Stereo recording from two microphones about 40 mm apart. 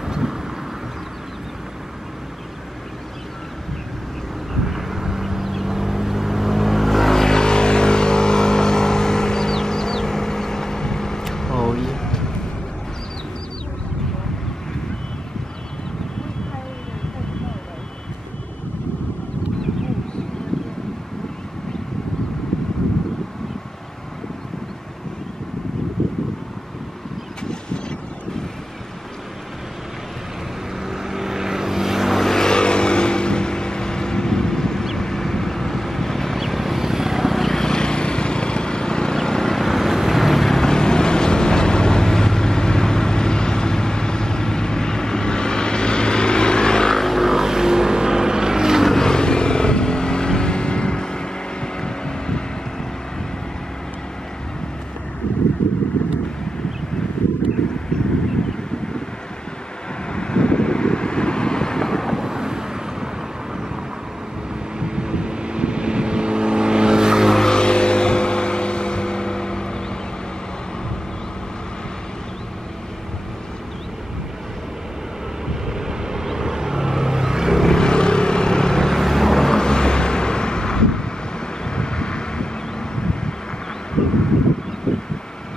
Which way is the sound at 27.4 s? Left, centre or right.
Left.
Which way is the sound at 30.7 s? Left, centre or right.
Centre.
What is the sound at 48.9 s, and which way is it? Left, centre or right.
Vehicle, centre.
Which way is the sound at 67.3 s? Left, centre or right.
Centre.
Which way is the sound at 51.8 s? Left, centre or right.
Left.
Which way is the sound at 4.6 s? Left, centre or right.
Centre.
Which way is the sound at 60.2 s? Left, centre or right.
Left.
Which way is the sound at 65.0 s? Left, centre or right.
Right.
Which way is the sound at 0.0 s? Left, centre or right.
Centre.